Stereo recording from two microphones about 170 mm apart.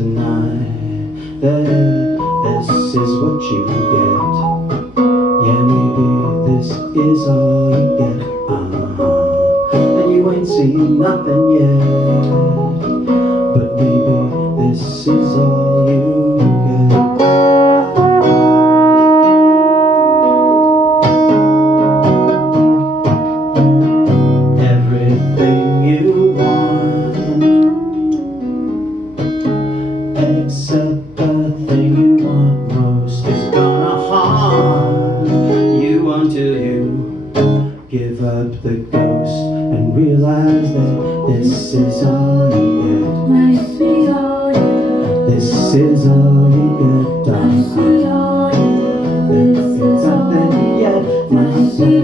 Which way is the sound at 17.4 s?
30° left (ahead or behind).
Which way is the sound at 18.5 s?
20° left (ahead or behind).